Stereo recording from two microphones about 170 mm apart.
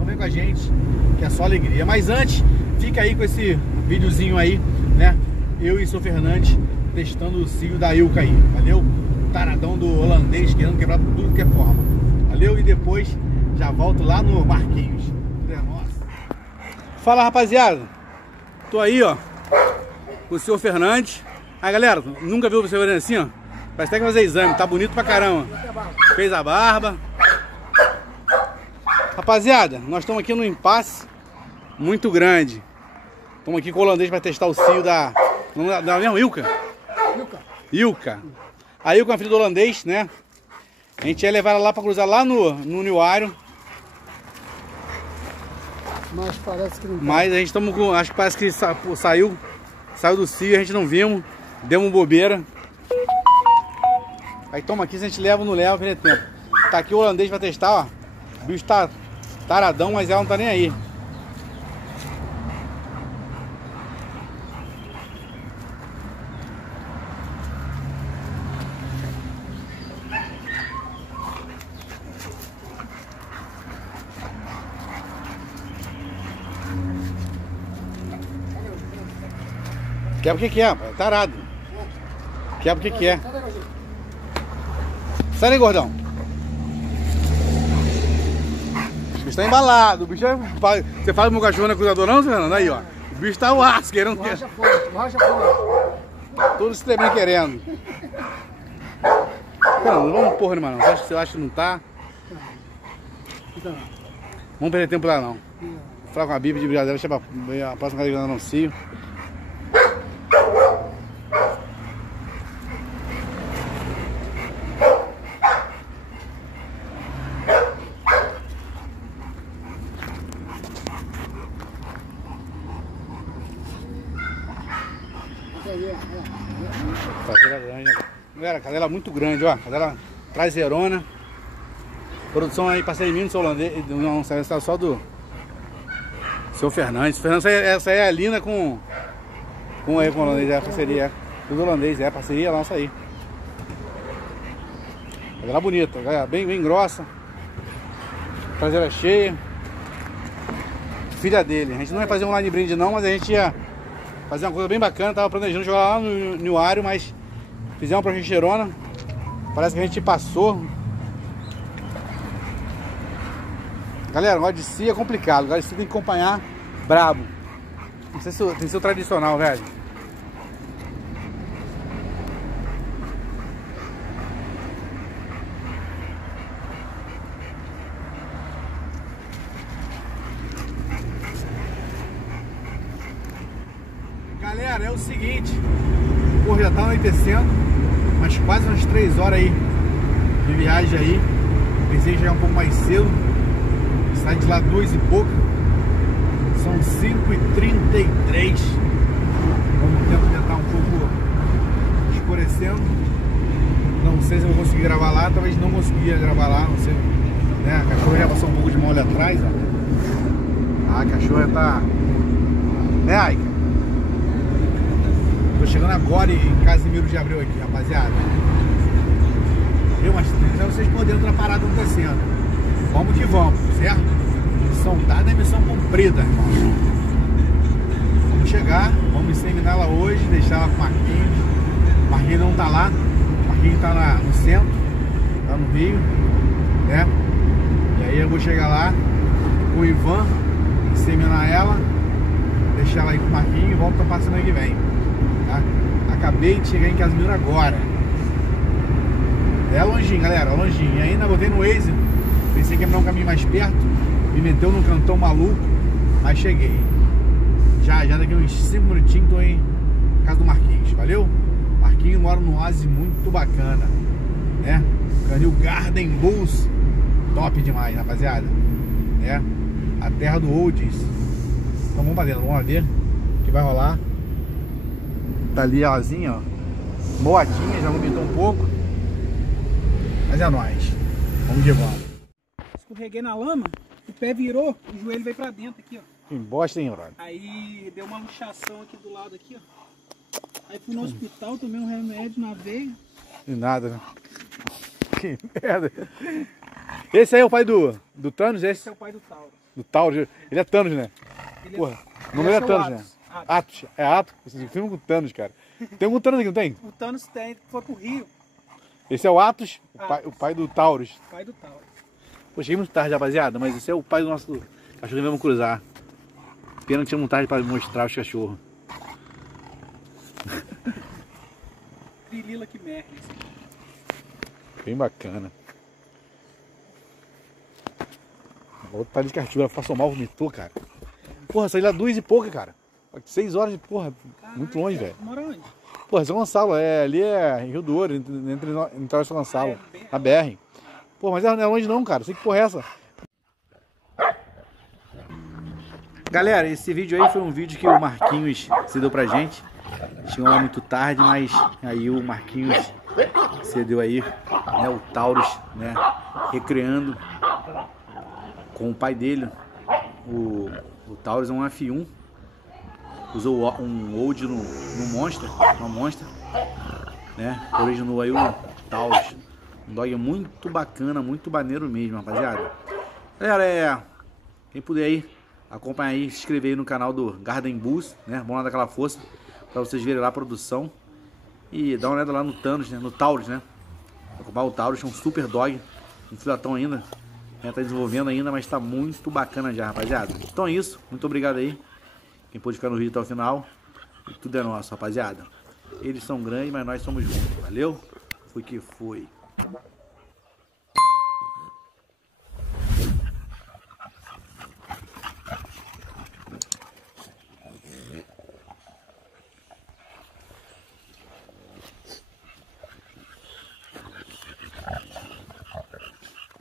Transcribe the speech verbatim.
Vem com a gente, que é só alegria. Mas antes, fica aí com esse videozinho aí, né? Eu e o seu Fernandes testando o cio da Ilka aí, valeu? Taradão do holandês querendo quebrar tudo que é forma. Valeu? E depois já volto lá no Marquinhos. Nossa. Fala, rapaziada. Tô aí, ó, com o senhor Fernandes. Aí, galera, nunca viu você olhando assim, ó? Parece até que fazer exame, tá bonito pra caramba. Fez a barba. Rapaziada, nós estamos aqui num impasse muito grande. Estamos aqui com o holandês para testar o cio da... Da mesma Ilka? Ilka. Ilka. A Ilka é uma filha do holandês, né? A gente ia levar ela lá para cruzar lá no, no New Iron. Mas parece que não tá. Mas a gente estamos com... Acho que parece que sa, saiu, saiu do cio, a gente não vimos. Deu uma bobeira. Aí toma aqui, se a gente leva ou não leva, perder tempo. Tá aqui o holandês para testar, ó. O bicho tá taradão, mas ela não tá nem aí. Quer o que que é, tarado. Quer o que que é. Sai daí, gordão. O bicho tá embalado. O bicho é... Você fala que meu cachorro não é cuidador não, Fernando? Aí, ó. O bicho tá o aço, querendo... Borracha fora, borracha fora. Tá todo se tremendo querendo. Fernando, não vamos porra, irmão, não. Você acha, você acha que não tá? Não. Vamos perder tempo lá, não. Vou falar com a Bíblia de brigadeira, deixa a próxima casa de anuncio. Cadeira grande, galera, cadela muito grande, ó, cadela traseirona. Produção aí, parceiro mim, do seu holandês, não, essa é só do seu Fernandes. Fernandes, essa aí é a Lina com com aí com o holandês, é a parceria, é tudo holandês, é a parceria nossa aí. Cadela bonita, galera, bem, bem grossa, traseira cheia, filha dele. A gente não ia fazer um line brand não, mas a gente ia fazer uma coisa bem bacana, tava planejando jogar lá no New Iron, mas fizemos uma progesterona. Parece que a gente passou. Galera, o negócio de cio é complicado, o negócio de cio tem que acompanhar brabo. Não sei se tem que ser o tradicional, velho. Galera, é o seguinte, o corpo já tá anoitecendo, mas quase umas três horas aí de viagem aí. Pensei em chegar um pouco mais cedo, sair de lá duas e pouco. São cinco e trinta e três. Vamos tentar um pouco escurecendo. Não sei se eu vou conseguir gravar lá, talvez não conseguia gravar lá, não sei, né? A cachorra já passou um pouco de mão ali atrás, ó. A cachorra tá, né, Aika? Tô chegando agora em Casimiro de Abreu aqui. Rapaziada, viu? Mas vocês por dentro da parada acontecendo. Vamos que vamos, certo? Missão dada é missão cumprida, irmão. Vamos chegar, vamos inseminar ela hoje, deixar ela com o Marquinhos. O Marquinhos não tá lá, o Marquinhos tá lá no centro, lá no Rio, né? E aí eu vou chegar lá com o Ivan, inseminar ela, deixar ela aí com o Marquinhos e volto pra semana que vem, tá? Acabei de chegar em Casimiro agora. É longinho, galera, longinho. Ainda botei no Waze, pensei que ia dar um caminho mais perto, me meteu num cantão maluco, mas cheguei. Já, já daqui uns cinco minutinhos tô em casa do Marquinhos, valeu? Marquinhos mora num oásis muito bacana, né? Canil Garden Bulls, top demais, rapaziada, né? A terra do Oldies. Então vamos pra dentro, vamos ver o que vai rolar. Tá ali a asinha, ó, moadinha, já vomitou um pouco, mas é nóis, vamos que vamos. Escorreguei na lama, o pé virou, o joelho veio pra dentro aqui, ó. Que bosta, hein, Ronaldo? Aí deu uma luxação aqui do lado aqui, ó. Aí fui no hospital, tomei um remédio na veia. E nada, né? Que merda. Esse aí é o pai do, do Thanos, esse? Esse é o pai do Taurus. Do Taurus, ele é Thanos, né? Ele Porra, o nome é Thanos, né? Atos. Atos. É Atos? Esse filme com o Thanos, cara. Tem algum Thanos aqui, não tem? O Thanos tem, foi pro Rio. Esse é o Atos, o pai, o pai do Taurus. O pai do Taurus. Pô, cheguei muito tarde, rapaziada, mas esse é o pai do nosso cachorro que vamos cruzar. Pena que tinha muito tarde pra mostrar os cachorros. Trilila que merda. Bem bacana. O outro tá de cachorro, passou mal, vomitou, cara. Porra, saí lá duas e pouca, cara. Seis horas de porra, caraca, muito longe, velho. Mora onde? Porra, São Gonçalo, é, ali é Rio do Ouro, entre, entre, entre São Gonçalo, ah, é, na B R. Pô, mas não é longe não, cara, sei que porra é essa. Galera, esse vídeo aí foi um vídeo que o Marquinhos cedeu pra gente. Chegou lá muito tarde, mas aí o Marquinhos cedeu aí, né, o Taurus, né, recriando com o pai dele. O, o Taurus é um F um. Usou um Old no, no Monster, uma Monster, né? Originou aí o Taurus. Um dog muito bacana, muito maneiro mesmo, rapaziada. Galera, é, quem puder aí, acompanhar aí, se inscrever aí no canal do Garden Bulls, né? Vamos lá dar aquela força pra vocês verem lá a produção. E dá uma olhada lá no Thanos, né? No Taurus, né? Acompanhar o Taurus, é um super dog, um filhotão ainda, né? Tá desenvolvendo ainda, mas tá muito bacana já, rapaziada. Então é isso, muito obrigado aí. Quem pôde ficar no vídeo até o final, tudo é nosso, rapaziada. Eles são grandes, mas nós somos juntos. Valeu? Foi que foi.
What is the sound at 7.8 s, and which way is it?
Speech, centre (ahead or behind).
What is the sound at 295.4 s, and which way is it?
Speech, centre (ahead or behind).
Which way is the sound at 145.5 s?
5° left (ahead or behind).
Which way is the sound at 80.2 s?
Centre (ahead or behind).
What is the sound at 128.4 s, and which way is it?
Speech, 5° left (ahead or behind).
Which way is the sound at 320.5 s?
15° left (ahead or behind).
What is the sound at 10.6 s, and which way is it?
Speech, centre (ahead or behind).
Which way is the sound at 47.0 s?
Centre (ahead or behind).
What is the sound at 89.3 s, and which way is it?
Speech, centre (ahead or behind).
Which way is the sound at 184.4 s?
5° right (ahead or behind).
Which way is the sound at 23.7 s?
5° right (ahead or behind).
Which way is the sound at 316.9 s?
5° left (ahead or behind).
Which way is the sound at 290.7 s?
35° right (ahead or behind).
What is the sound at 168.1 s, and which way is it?
Speech, 5° left (ahead or behind).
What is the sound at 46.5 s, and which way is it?
Speech, 15° right (ahead or behind).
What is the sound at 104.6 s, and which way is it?
Speech, centre (ahead or behind).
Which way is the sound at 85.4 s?
5° left (ahead or behind).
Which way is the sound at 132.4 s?
5° left (ahead or behind).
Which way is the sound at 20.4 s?
Centre (ahead or behind).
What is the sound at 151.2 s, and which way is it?
Speech, 5° left (ahead or behind).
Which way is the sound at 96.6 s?
5° left (ahead or behind).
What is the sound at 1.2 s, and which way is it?
Speech, centre (ahead or behind).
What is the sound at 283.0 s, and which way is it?
Speech, 25° right (ahead or behind).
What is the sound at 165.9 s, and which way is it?
A man's voice, 20° left (ahead or behind).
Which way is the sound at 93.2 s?
5° right (ahead or behind).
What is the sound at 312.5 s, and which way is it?
Speech, 5° right (ahead or behind).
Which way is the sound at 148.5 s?
15° left (ahead or behind).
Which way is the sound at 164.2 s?
5° left (ahead or behind).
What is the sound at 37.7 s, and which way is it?
Speech, centre (ahead or behind).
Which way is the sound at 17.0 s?
Centre (ahead or behind).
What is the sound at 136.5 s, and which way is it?
Speech, 5° right (ahead or behind).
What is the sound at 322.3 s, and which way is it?
Speech, 5° left (ahead or behind).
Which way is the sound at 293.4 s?
Centre (ahead or behind).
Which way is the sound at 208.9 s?
50° left (ahead or behind).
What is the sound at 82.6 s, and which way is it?
Speech, 5° left (ahead or behind).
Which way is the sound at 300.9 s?
Centre (ahead or behind).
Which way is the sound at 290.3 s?
10° right (ahead or behind).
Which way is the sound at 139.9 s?
5° left (ahead or behind).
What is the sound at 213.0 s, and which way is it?
Speech, centre (ahead or behind).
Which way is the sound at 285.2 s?
5° right (ahead or behind).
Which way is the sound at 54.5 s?
10° left (ahead or behind).